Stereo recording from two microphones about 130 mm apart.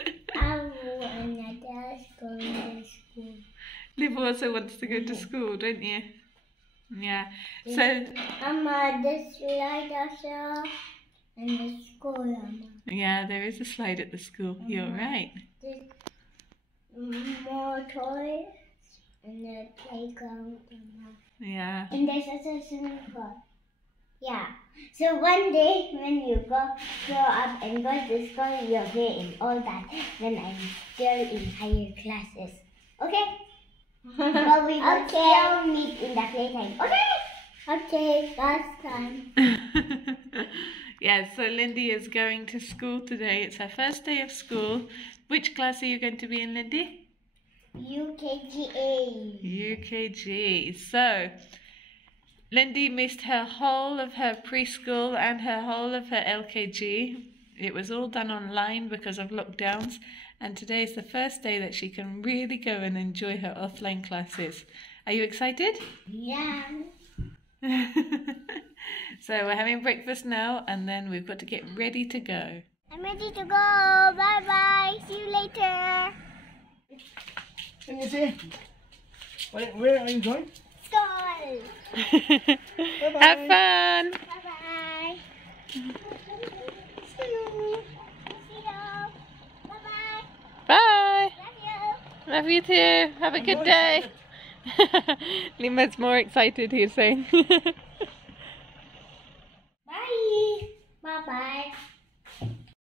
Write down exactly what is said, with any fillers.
wanted us going to school. Liv also wants to go to school, don't you? Yeah. So. Mama, the slide also in the school, Mama. Yeah, there is a slide at the school. Mama, you're right. There's more toys in the playground, Mama. Yeah. And there's also a swimming pool. Yeah. So one day when you go grow up and go to school, you'll be in all that. Then I'm still in higher classes. Okay? But we will okay. still meet in the playtime. Okay? Okay, last time. Yeah, so Lindy is going to school today. It's her first day of school. Which class are you going to be in, Lindy? U K G A. U K G. So, Lindy missed her whole of her preschool and her whole of her L K G. It was all done online because of lockdowns, and today is the first day that she can really go and enjoy her offline classes. Are you excited? Yeah. So we're having breakfast now, and then we've got to get ready to go. I'm ready to go. Bye bye. See you later. Let me see. Where, where are you going? School. Bye-bye. Have fun. Bye-bye. See you. See you. Bye-bye. Bye. Love you. Love you too. Have a I'm good day. Lima's more excited, he's saying. Bye. Bye-bye.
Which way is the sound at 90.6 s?
5° left (ahead or behind).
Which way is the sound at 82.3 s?
5° left (ahead or behind).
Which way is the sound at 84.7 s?
25° left (ahead or behind).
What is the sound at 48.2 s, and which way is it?
Speech, 25° left (ahead or behind).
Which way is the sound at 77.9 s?
10° left (ahead or behind).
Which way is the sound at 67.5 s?
20° left (ahead or behind).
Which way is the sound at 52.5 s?
45° left (ahead or behind).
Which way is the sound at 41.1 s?
35° left (ahead or behind).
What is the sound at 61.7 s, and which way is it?
Speech, 40° left (ahead or behind).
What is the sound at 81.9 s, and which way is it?
Speech, 5° left (ahead or behind).